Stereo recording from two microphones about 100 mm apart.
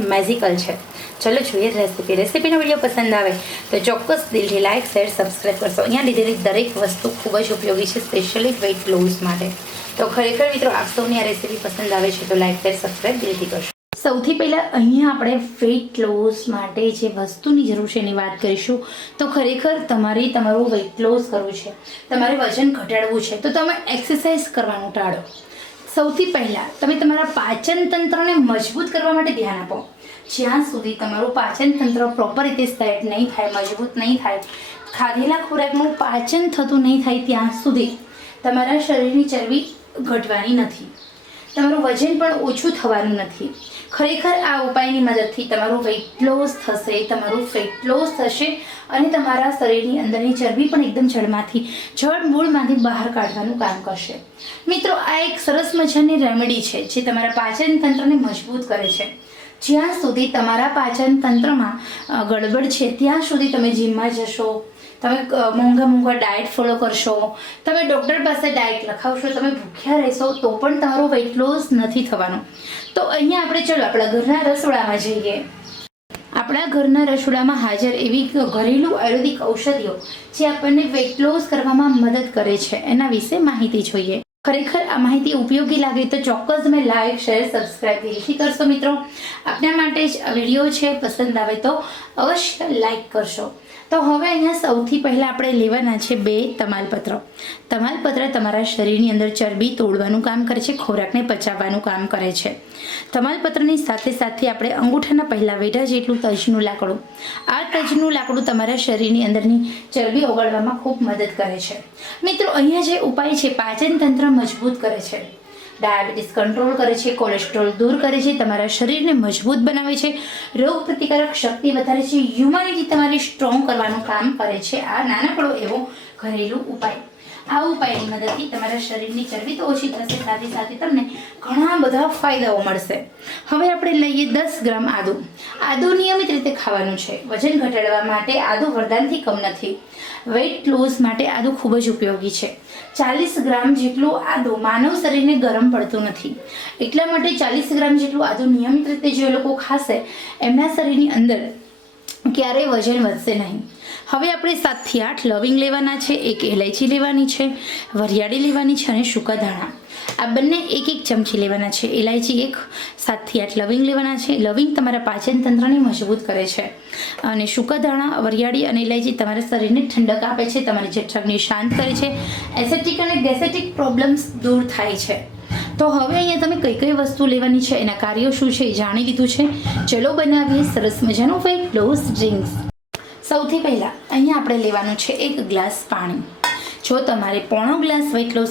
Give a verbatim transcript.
Magical છે. ચલો જોઈએ રેસીપી. રેસીપીનો વિડીયો પસંદ આવે તો ચોક્કસ દિલથી લાઇક શેર સબસ્ક્રાઈબ કરશો. અહીંયા લીધેલી દરેક વસ્તુ ખૂબ જ ઉપયોગી છે, સ્પેશિયલી વેઇટ લોસ માટે. તો ખરેખર મિત્રો આપ સૌને આ રેસીપી પસંદ આવે છે તો લાઇક શેર સબસ્ક્રાઈબ દિલથી કરશો. સૌથી પહેલાં અહીંયા આપણે વેઇટ લોસ માટે જે વસ્તુની જરૂર છે એની વાત કરીશું. તો ખરેખર તમારે તમારું વેઇટ લોસ કરવું છે, તમારે વજન ઘટાડવું છે તો તમે એક્સરસાઇઝ કરવાનું ટાળો. સૌથી પહેલાં તમે તમારા પાચન તંત્રને મજબૂત કરવા માટે ધ્યાન આપો. જ્યાં સુધી તમારું પાચન તંત્ર પ્રોપર રીતે સેટ નહીં થાય, મજબૂત નહીં થાય, ખાધેલા ખોરાકનું પાચન થતું નહીં થાય ત્યાં સુધી તમારા શરીરની ચરબી ઘટવાની નથી, તમારું વજન પણ ઓછું થવાનું નથી. ખરેખર આ ઉપાયની મદદથી તમારું વેઇટ લોસ થશે, તમારું ફેટ લોસ થશે અને તમારા શરીરની અંદરની ચરબી પણ એકદમ જળમાંથી જળ મૂળમાંથી બહાર કાઢવાનું કામ કરશે. મિત્રો આ એક સરસ મજાની રેમેડી છે જે તમારા પાચન તંત્રને મજબૂત કરે છે. જ્યાં સુધી તમારા પાચન તંત્રમાં ગડબડ છે ત્યાં સુધી તમે જીમમાં જશો, તમે મોંઘા મોંઘા ડાયટ ફોલો કરશો, તમે ડૉક્ટર પાસે ડાયટ લખાવશો, તમે ભૂખ્યા રહેશો તો પણ તમારું વેઇટ લોસ નથી થવાનું. તો અહીંયા આપણે ચલો આપણા ઘરના રસોડામાં જઈએ. આપણા ઘરના રસોડામાં હાજર એવી ઘરેલું આયુર્વેદિક ઔષધિઓ જે આપણને વેઇટ લોસ કરવામાં મદદ કરે છે એના વિશે માહિતી જોઈએ. ખરેખર આ માહિતી ઉપયોગી લાગે તો ચોક્કસ તમે લાઇક શેર સબસ્ક્રાઈબ દિલથી કરશો. મિત્રો આપના માટે જ આ વિડીયો છે, પસંદ આવે તો અવશ્ય લાઇક કરશો. તો હવે અહીંયા સૌથી પહેલાં આપણે લેવાના છે બે તમાલપત્ર. તમાલપત્ર તમારા શરીરની અંદર ચરબી તોડવાનું કામ કરે છે, ખોરાકને પચાવવાનું કામ કરે છે. તમાલપત્રની સાથે સાથે આપણે અંગૂઠાના પહેલાં વેઢા જેટલું તજનું લાકડું, આ તજનું લાકડું તમારા શરીરની અંદરની ચરબી ઓગાળવામાં ખૂબ મદદ કરે છે. મિત્રો અહીંયા જે ઉપાય છે પાચન તંત્ર મજબૂત કરે છે, ડાયાબિટીસ કંટ્રોલ કરે છે, કોલેસ્ટ્રોલ દૂર કરે છે, તમારા શરીરને મજબૂત બનાવે છે, રોગ પ્રતિકારક શક્તિ વધારે છે, હ્યુમાનિટી તમારી સ્ટ્રોંગ કરવાનું કામ કરે છે. આ નાનકડો એવો ઘરેલું ઉપાય. આ ઉપાયની મદદથી તમારા શરીરની ચરબી તો ઓછી થશે, સાથે સાથે તમને ઘણા બધા ફાયદાઓ મળશે. હવે આપણે લઈએ દસ ગ્રામ આદુ. આદુ નિયમિત રીતે ખાવાનું છે. વજન ઘટાડવા માટે આદુ વરદાનથી કમ નથી. વેઇટ લોસ માટે આદુ ખૂબ જ ઉપયોગી છે. ચાલીસ ગ્રામ જેટલું આદુ માનવ શરીરને ગરમ પડતું નથી, એટલા માટે ચાલીસ ગ્રામ જેટલું આદુ નિયમિત રીતે જે લોકો ખાશે એમના શરીરની અંદર ક્યારેય વજન વધશે નહીં. હવે આપણે સાતથી આઠ લવિંગ લેવાના છે, એક ઇલાયચી લેવાની છે, વરિયાળી લેવાની છે અને સૂકા ધાણા. આ બંને એક એક ચમચી લેવાના છે. ઇલાયચી એક, સાતથી આઠ લવિંગ લેવાના છે. લવિંગ તમારા પાચન તંત્રને મજબૂત કરે છે અને સૂકા ધાણા, વરિયાળી અને ઇલાયચી તમારા શરીરને ઠંડક આપે છે, તમારી જઠરાગ્નિ શાંત કરે છે, એસિડિક અને ગેસ્ટ્રિક પ્રોબ્લેમ્સ દૂર થાય છે. તો હવે અહીંયા તમે કઈ કઈ વસ્તુ લેવાની છે, એના કાર્યો શું છે એ જાણી લીધું છે. ચલો બનાવીએ સરસ મજાનું વેઇટ લોસ ડ્રિંક્સ. સૌથી પહેલાં અહીંયા આપણે લેવાનું છે એક ગ્લાસ પાણી. જો તમારે પોણો ગ્લાસ વેઇટ લોસ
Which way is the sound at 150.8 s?
35° left (ahead or behind).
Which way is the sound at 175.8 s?
50° right (ahead or behind).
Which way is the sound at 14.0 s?
45° left (ahead or behind).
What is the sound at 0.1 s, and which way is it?
Speech, centre (ahead or behind).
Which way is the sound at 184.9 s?
60° left (ahead or behind).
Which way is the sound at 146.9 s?
45° right (ahead or behind).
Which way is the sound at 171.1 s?
60° left (ahead or behind).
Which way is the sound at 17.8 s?
50° left (ahead or behind).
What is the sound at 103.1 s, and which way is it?
A woman's voice, 45° left (ahead or behind).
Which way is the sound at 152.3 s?
50° left (ahead or behind).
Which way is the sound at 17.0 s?
35° left (ahead or behind).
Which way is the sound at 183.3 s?
55° left (ahead or behind).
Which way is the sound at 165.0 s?
55° left (ahead or behind).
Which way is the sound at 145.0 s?
50° right (ahead or behind).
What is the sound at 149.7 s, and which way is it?
Speech, 10° left (ahead or behind).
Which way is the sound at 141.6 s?
55° left (ahead or behind).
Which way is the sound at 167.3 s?
55° left (ahead or behind).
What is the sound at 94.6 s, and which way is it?
A woman's voice, 55° left (ahead or behind).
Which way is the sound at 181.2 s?
50° right (ahead or behind).